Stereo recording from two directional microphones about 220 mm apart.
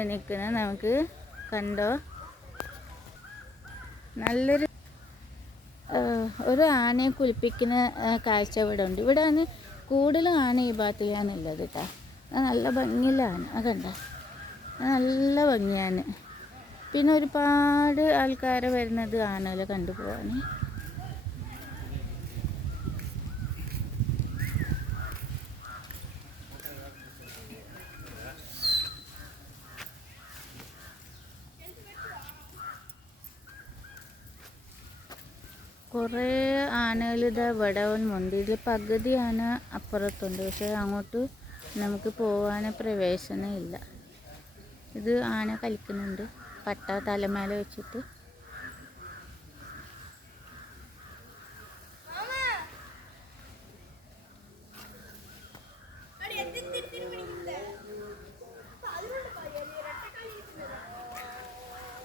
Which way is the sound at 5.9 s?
15° left (ahead or behind).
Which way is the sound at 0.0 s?
10° left (ahead or behind).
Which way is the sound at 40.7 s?
5° left (ahead or behind).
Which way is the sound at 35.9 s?
5° left (ahead or behind).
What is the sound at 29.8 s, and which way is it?
Crow, centre (ahead or behind).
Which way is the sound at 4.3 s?
5° left (ahead or behind).